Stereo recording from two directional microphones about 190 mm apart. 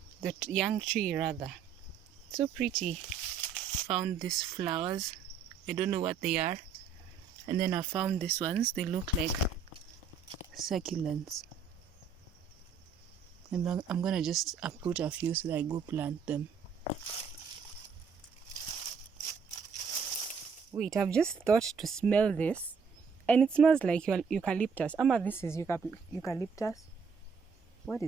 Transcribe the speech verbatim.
the young tree rather. So pretty. Found these flowers. I don't know what they are. And then I found these ones. They look like succulents. And I'm gonna just uproot a few so that I go plant them. Wait, I've just thought to smell this, and it smells like eucalyptus. Ama, this is eucalyptus. What is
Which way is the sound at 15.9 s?
10° right (ahead or behind).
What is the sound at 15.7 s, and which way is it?
Speech, 25° right (ahead or behind).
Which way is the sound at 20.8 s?
Centre (ahead or behind).